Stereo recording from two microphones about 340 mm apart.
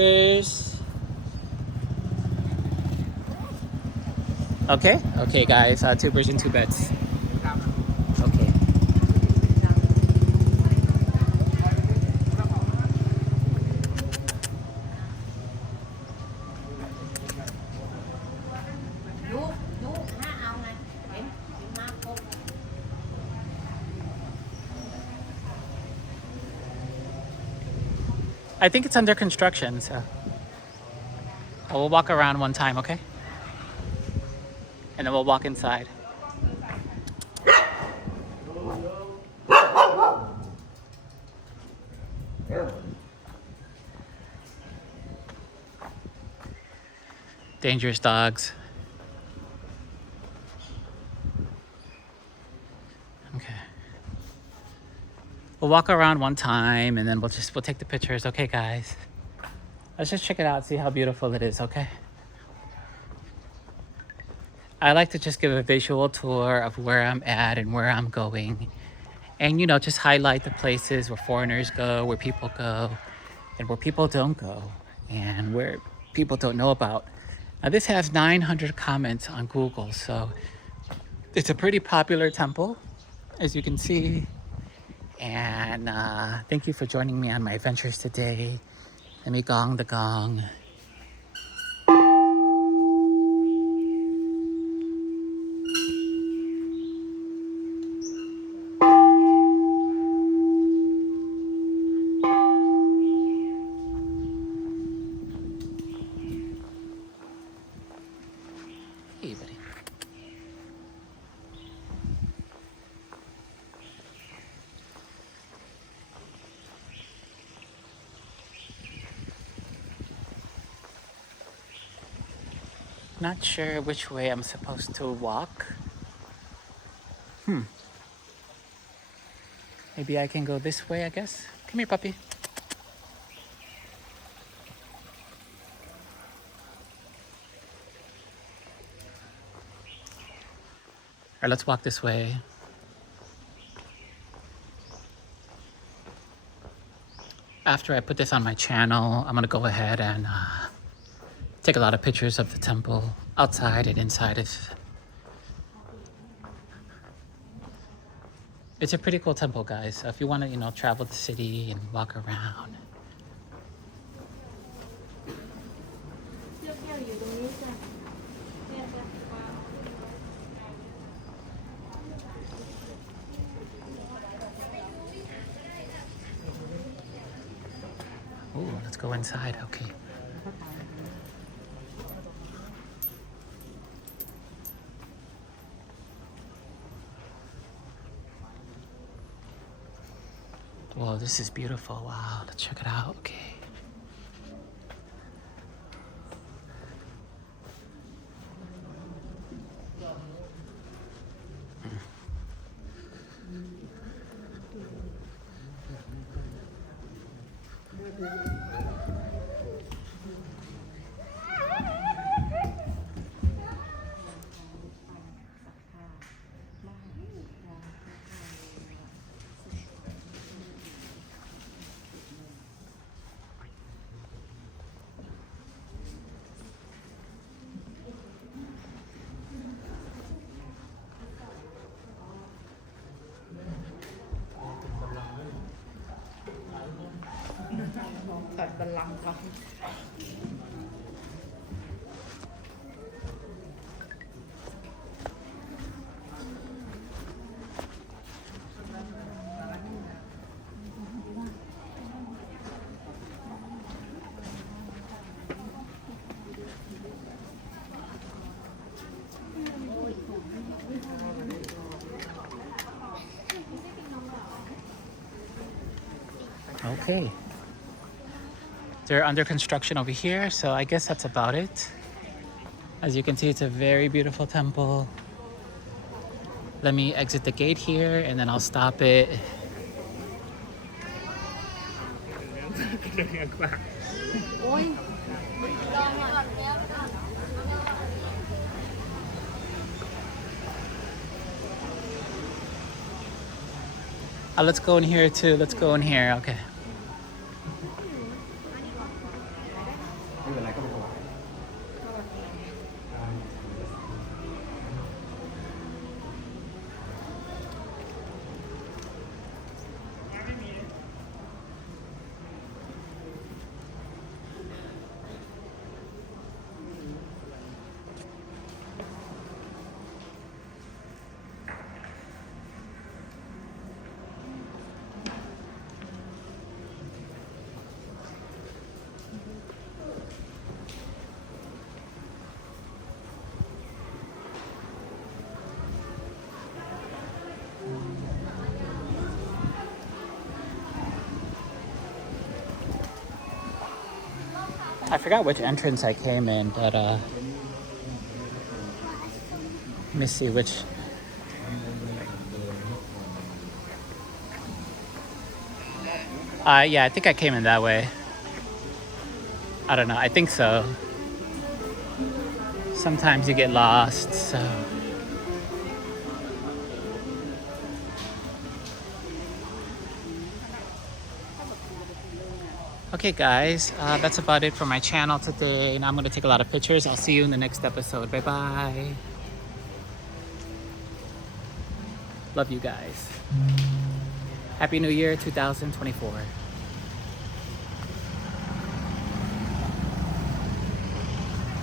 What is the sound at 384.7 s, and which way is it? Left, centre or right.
Speech, centre.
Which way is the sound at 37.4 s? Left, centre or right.
Right.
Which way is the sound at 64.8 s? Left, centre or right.
Centre.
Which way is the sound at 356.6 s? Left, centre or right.
Centre.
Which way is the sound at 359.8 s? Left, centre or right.
Centre.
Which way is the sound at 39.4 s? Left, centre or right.
Centre.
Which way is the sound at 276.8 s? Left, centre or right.
Centre.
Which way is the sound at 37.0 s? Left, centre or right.
Centre.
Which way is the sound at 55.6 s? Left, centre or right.
Centre.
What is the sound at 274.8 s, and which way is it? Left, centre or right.
Speech, left.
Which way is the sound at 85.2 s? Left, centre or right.
Centre.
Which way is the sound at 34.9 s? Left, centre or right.
Centre.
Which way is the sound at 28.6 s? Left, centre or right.
Centre.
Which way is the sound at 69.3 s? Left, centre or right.
Centre.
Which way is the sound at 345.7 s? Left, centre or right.
Centre.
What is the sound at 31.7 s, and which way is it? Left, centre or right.
Speech, centre.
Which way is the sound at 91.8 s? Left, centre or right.
Right.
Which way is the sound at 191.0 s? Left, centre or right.
Centre.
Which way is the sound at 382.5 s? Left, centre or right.
Centre.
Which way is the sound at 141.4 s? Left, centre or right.
Centre.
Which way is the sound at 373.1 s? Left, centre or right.
Centre.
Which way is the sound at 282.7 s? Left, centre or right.
Left.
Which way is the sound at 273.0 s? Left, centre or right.
Centre.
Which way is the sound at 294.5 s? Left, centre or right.
Centre.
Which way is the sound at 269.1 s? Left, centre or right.
Centre.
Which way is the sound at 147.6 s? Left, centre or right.
Centre.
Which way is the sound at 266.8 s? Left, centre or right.
Centre.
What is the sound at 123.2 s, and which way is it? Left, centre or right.
Speech, centre.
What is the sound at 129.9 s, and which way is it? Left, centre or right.
Speech, centre.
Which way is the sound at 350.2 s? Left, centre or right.
Centre.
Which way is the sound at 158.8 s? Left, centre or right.
Centre.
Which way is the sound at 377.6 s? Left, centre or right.
Centre.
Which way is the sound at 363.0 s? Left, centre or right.
Centre.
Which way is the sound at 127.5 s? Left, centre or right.
Centre.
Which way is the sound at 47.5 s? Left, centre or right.
Centre.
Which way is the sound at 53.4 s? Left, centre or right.
Centre.